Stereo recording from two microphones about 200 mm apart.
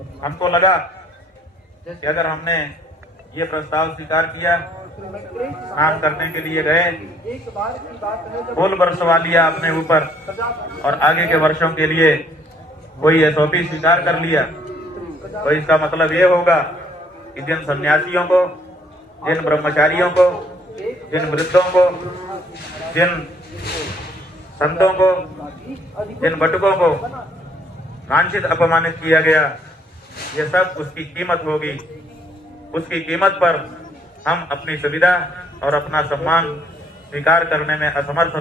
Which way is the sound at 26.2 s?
5° left (ahead or behind).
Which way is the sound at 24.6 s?
15° left (ahead or behind).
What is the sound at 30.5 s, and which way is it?
A man's voice, 10° left (ahead or behind).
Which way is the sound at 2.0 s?
20° left (ahead or behind).